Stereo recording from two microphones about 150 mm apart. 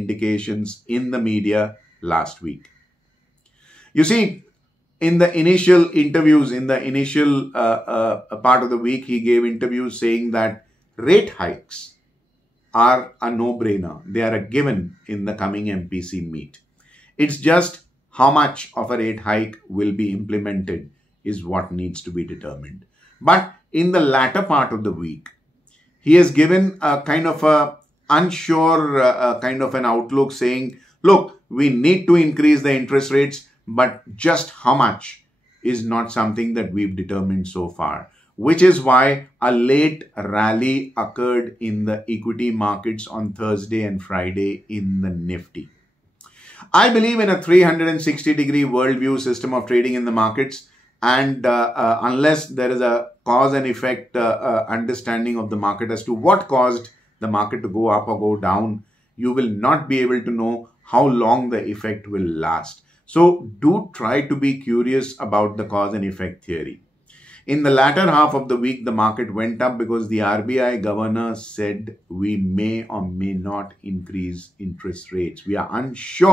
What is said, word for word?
indications in the media last week. You see, in the initial interviews, in the initial uh, uh, part of the week, he gave interviews saying that rate hikes are a no-brainer. They are a given in the coming M P C meet. It's just how much of a rate hike will be implemented is what needs to be determined. But in the latter part of the week, he has given a kind of a unsure uh, kind of an outlook saying, look, we need to increase the interest rates, but just how much is not something that we've determined so far, which is why a late rally occurred in the equity markets on Thursday and Friday in the Nifty. I believe in a three hundred sixty degree worldview system of trading in the markets, and uh, uh, unless there is a cause and effect uh, uh, understanding of the market as to what caused the market to go up or go down, you will not be able to know how long the effect will last. So do try to be curious about the cause and effect theory. In the latter half of the week, the market went up because the R B I governor said we may or may not increase interest rates. We are unsure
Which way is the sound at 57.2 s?
10° left (ahead or behind).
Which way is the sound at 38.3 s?
10° left (ahead or behind).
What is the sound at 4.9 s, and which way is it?
Speech, 5° left (ahead or behind).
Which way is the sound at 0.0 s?
5° left (ahead or behind).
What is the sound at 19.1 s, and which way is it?
Speech, 5° left (ahead or behind).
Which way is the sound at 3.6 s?
5° left (ahead or behind).